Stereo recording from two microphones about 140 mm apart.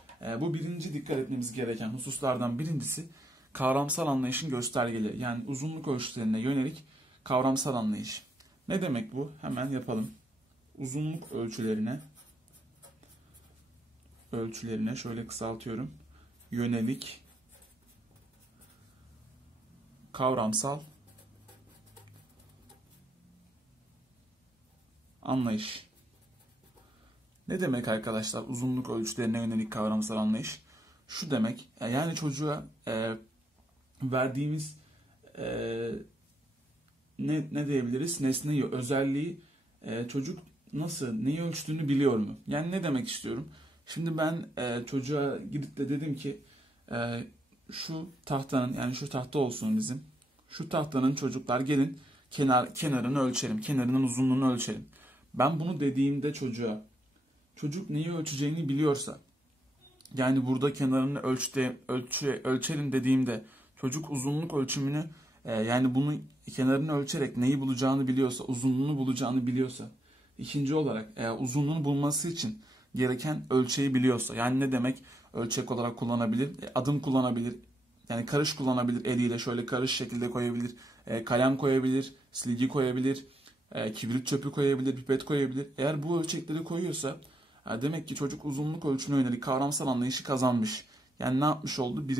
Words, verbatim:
E, bu birinci dikkat etmemiz gereken hususlardan birincisi kavramsal anlayışın göstergeleri. Yani uzunluk ölçülerine yönelik kavramsal anlayış. Ne demek bu? Hemen yapalım. Uzunluk ölçülerine ölçülerine şöyle kısaltıyorum. Yönelik kavramsal anlayış. Ne demek arkadaşlar uzunluk ölçülerine yönelik kavramsal anlayış? Şu demek, yani çocuğa e, verdiğimiz e, ne, ne diyebiliriz? Nesneyi, özelliği e, çocuk nasıl, neyi ölçtüğünü biliyor mu? Yani ne demek istiyorum? Şimdi ben e, çocuğa gidip de dedim ki e, şu tahtanın, yani şu tahta olsun bizim. Şu tahtanın çocuklar gelin kenar kenarını ölçelim, kenarının uzunluğunu ölçelim. Ben bunu dediğimde çocuğa, çocuk neyi ölçeceğini biliyorsa, yani burada kenarını ölçte, ölçe, ölçelim dediğimde çocuk uzunluk ölçümünü, e, yani bunu kenarını ölçerek neyi bulacağını biliyorsa, uzunluğunu bulacağını biliyorsa, ikinci olarak e, uzunluğunu bulması için gereken ölçeği biliyorsa, yani ne demek ölçek olarak kullanabilir, e, adım kullanabilir, yani karış kullanabilir, eliyle şöyle karış şekilde koyabilir, e, kalem koyabilir, silgi koyabilir, e, kibrit çöpü koyabilir, pipet koyabilir. Eğer bu ölçekleri koyuyorsa e, demek ki çocuk uzunluk ölçümüne yönelik kavramsal anlayışı kazanmış. Yani ne yapmış oldu?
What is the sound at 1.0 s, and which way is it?
Speech, 55° right (ahead or behind).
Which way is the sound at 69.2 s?
40° right (ahead or behind).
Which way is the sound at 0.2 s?
40° right (ahead or behind).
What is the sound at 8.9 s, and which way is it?
Speech, 55° right (ahead or behind).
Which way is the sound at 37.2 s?
45° right (ahead or behind).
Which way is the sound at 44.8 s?
45° right (ahead or behind).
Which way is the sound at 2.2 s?
15° right (ahead or behind).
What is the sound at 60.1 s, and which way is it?
Speech, 30° right (ahead or behind).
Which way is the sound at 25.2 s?
40° right (ahead or behind).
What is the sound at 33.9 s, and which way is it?
A man's voice, 40° right (ahead or behind).